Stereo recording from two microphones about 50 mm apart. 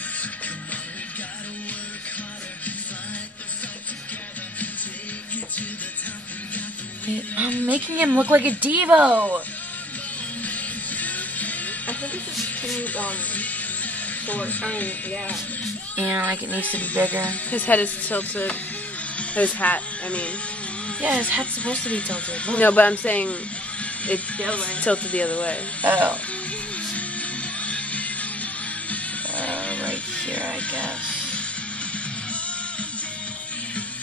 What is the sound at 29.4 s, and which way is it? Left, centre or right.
Music, left.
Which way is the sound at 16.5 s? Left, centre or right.
Left.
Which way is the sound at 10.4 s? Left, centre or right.
Left.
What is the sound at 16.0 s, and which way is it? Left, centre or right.
Speech, right.